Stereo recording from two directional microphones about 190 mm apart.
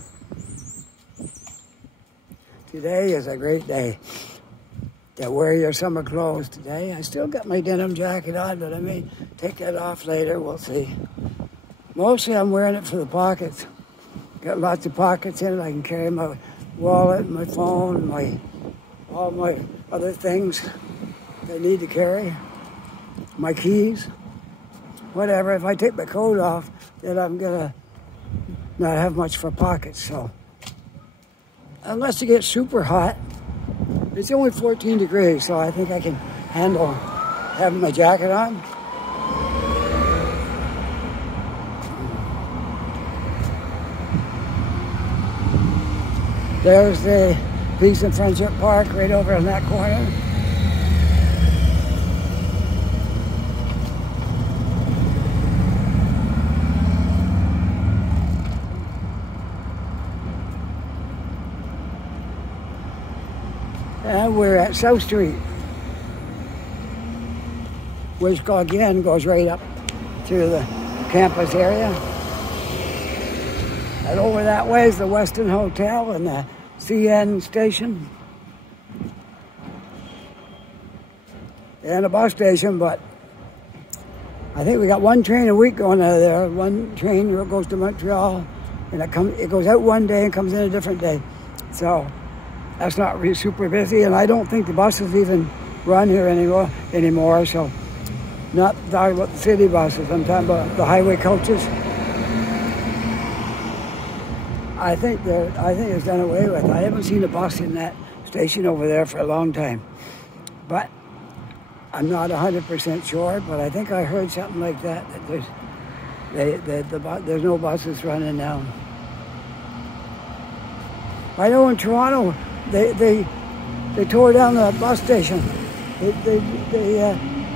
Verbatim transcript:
Today is a great day to wear your summer clothes today. I still got my denim jacket on, but I may take that off later. We'll see. Mostly I'm wearing it for the pockets. Got lots of pockets in it. I can carry my wallet, my phone, my all my other things that I need to carry. My keys, whatever. If I take my coat off, then I'm gonna not have much for pockets. So unless it gets super hot, it's only fourteen degrees, so I think I can handle having my jacket on. There's the Peace and Friendship Park right over in that corner. And we're at South Street, which again goes right up to the campus area. And over that way is the Westin Hotel and the C N station. And a bus station, but I think we got one train a week going out of there. One train that goes to Montreal, and it comes, it goes out one day and comes in a different day. So that's not really super busy, and I don't think the buses even run here anymore. anymore so not talking about the city buses, I'm talking about the highway coaches. I think that I think it's done away with. I haven't seen a bus in that station over there for a long time, but I'm not one hundred percent sure. But I think I heard something like that. That there's they, they, the, there's no buses running now. I know in Toronto they they they tore down the bus station. They they, they uh,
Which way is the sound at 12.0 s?
25° left (ahead or behind).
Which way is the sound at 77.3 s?
5° right (ahead or behind).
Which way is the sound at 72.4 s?
30° left (ahead or behind).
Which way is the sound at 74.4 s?
5° right (ahead or behind).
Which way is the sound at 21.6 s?
20° left (ahead or behind).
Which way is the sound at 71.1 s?
5° left (ahead or behind).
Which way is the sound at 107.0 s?
Centre (ahead or behind).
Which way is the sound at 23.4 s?
15° left (ahead or behind).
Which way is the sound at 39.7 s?
55° left (ahead or behind).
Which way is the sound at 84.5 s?
25° left (ahead or behind).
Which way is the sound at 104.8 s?
10° left (ahead or behind).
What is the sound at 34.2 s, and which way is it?
Speech, 15° left (ahead or behind).